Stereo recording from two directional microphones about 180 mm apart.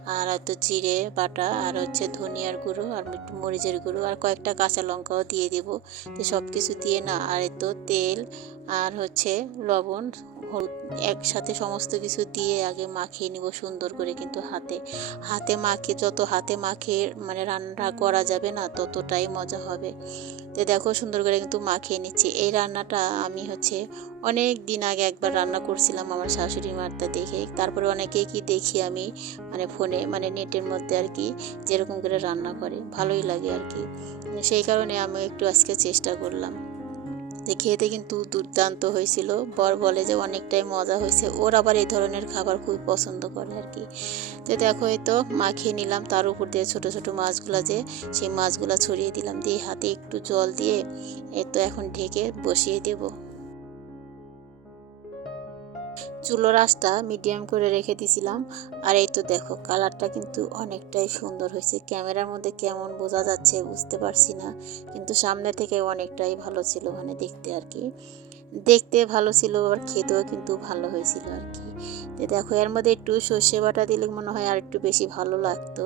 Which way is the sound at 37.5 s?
45° right (ahead or behind).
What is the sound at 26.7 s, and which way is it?
A woman's voice, 45° right (ahead or behind).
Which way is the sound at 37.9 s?
45° right (ahead or behind).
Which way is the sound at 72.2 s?
45° right (ahead or behind).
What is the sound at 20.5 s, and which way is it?
A woman's voice, 45° right (ahead or behind).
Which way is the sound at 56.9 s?
45° right (ahead or behind).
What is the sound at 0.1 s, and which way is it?
A woman's voice, 45° right (ahead or behind).